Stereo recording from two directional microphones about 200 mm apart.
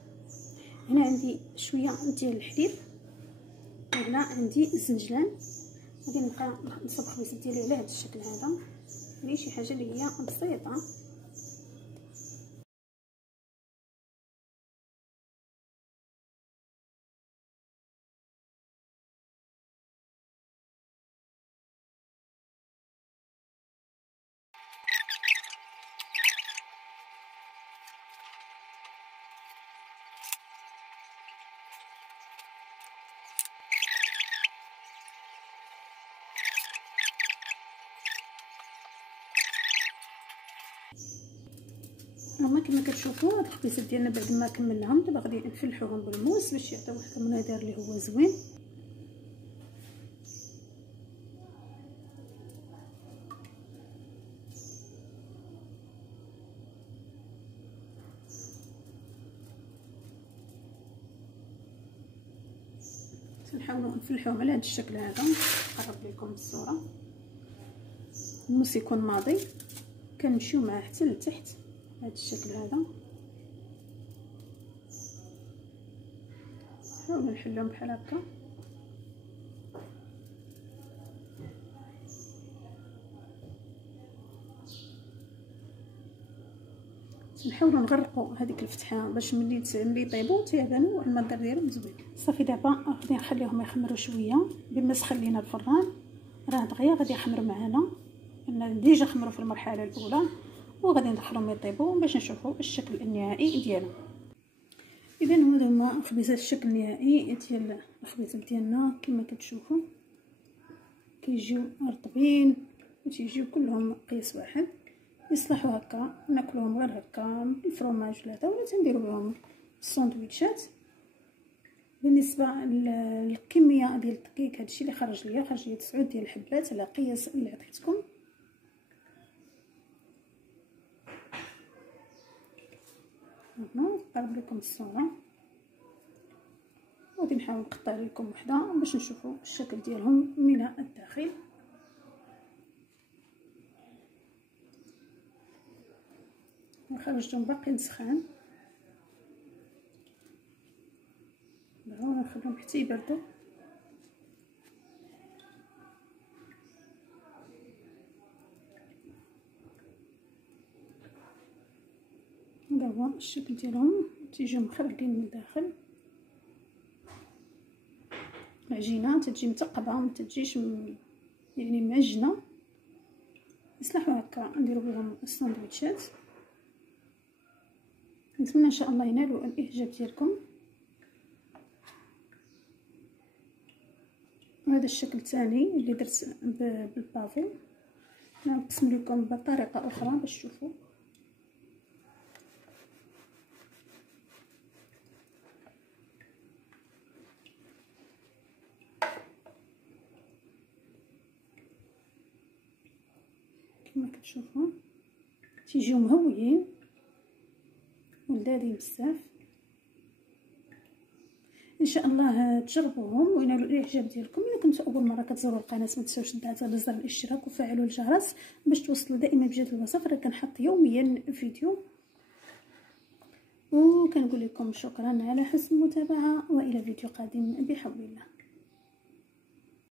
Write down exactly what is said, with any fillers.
هنا عندي شويه ديال الحليب، هنا عندي الزنجلان. غادي نبقى نصب الخبيزات ديالي على هذا الشكل هذا، يعني شي حاجه اللي هي بسيطه. هما كما كتشوفوا هاد الخبيزات ديالنا بعد ما كملناهم دابا غادي نفلحوهم بالموس باش يعطيو واحد المنظر اللي هو زوين. نحاولوا نفلحوهم على هذا الشكل هذا. نقرب لكم الصوره. الموس يكون ماضي كنمشيو معاه حتى لتحت بهذا الشكل هذا. نحاولوا نحلهم بحال هكا. نحاولوا نغرقوا هذيك الفتحه باش ملي ملي يطيبوا تيبانوا المنظر ديالهم زوين. صافي دابا غادي نخليهم يخمروا شويه. بما خلينا الفران راه دغيا غادي يخمر معنا، لان ديجا خمروا في المرحله الاولى وغادي ندخلهم يطيبوا باش نشوفوا الشكل النهائي ديالهم. اذا هذا هما خبيزات الشكل النهائي ديال الخبيزات ديالنا. كما كتشوفوا كيجيو رطبين وتيجيو كلهم قياس واحد، يصلحوا هكا ناكلوهم غير هكا بالفرماج ولا هذا، ولا تنديروا بهم الساندويتشات. بالنسبه للكميه ديال الدقيق هادشي اللي خرج ليا، خرج ليا تسعود ديال الحبات على قياس اللي عطيتكم. نقرب لكم الصوره وغادي نحاول نقطع لكم وحده باش نشوفوا الشكل ديالهم من الداخل. خرجتهم باقيين سخان، دابا نخليهم حتى يبردوا. هذا هو الشكل ديالهم، تيجيو مخرجين من الداخل. العجينه تتجي مثقبه ما تتجيش يعني معجنه. يصلحوا هكا نديروا بهم الساندويتشات. نتمنى ان شاء الله ينالوا الاعجاب ديالكم. وهذا الشكل الثاني اللي درت بالبافي نقسم لكم بطريقه اخرى باش تشوفوا. كما كتشوفوا تيجيو مهويين ولذاذين بزاف. ان شاء الله تجربوهم وينالوا الاعجاب ديالكم. الا كنتوا اول مره كتزوروا القناه ما تنساوش تضغطوا على زر الاشتراك وفعلوا الجرس باش توصلوا دائما بجديد الوصف. راه كنحط يوميا فيديو. وكنقول لكم شكرا على حسن المتابعه، والى فيديو قادم بحول الله.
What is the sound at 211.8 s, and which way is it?
A woman's voice, 45° left (ahead or behind).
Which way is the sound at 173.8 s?
45° left (ahead or behind).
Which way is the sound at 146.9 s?
50° left (ahead or behind).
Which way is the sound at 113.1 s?
50° left (ahead or behind).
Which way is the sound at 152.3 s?
50° left (ahead or behind).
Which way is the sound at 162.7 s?
25° left (ahead or behind).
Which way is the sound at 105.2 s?
35° left (ahead or behind).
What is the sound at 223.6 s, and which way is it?
Speech, 35° left (ahead or behind).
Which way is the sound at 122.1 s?
50° left (ahead or behind).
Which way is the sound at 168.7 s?
35° left (ahead or behind).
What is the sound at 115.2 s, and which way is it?
A woman's voice, 35° left (ahead or behind).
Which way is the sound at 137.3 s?
35° left (ahead or behind).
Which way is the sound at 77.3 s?
50° left (ahead or behind).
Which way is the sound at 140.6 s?
50° left (ahead or behind).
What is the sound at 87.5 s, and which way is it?
A woman's voice, 50° left (ahead or behind).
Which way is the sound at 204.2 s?
40° left (ahead or behind).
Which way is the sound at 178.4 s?
30° left (ahead or behind).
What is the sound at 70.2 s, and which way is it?
A woman's voice, 50° left (ahead or behind).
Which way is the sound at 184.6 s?
35° left (ahead or behind).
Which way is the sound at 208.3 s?
30° left (ahead or behind).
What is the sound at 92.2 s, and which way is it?
A woman's voice, 5° left (ahead or behind).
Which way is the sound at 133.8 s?
45° left (ahead or behind).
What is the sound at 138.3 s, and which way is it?
Speech, 20° left (ahead or behind).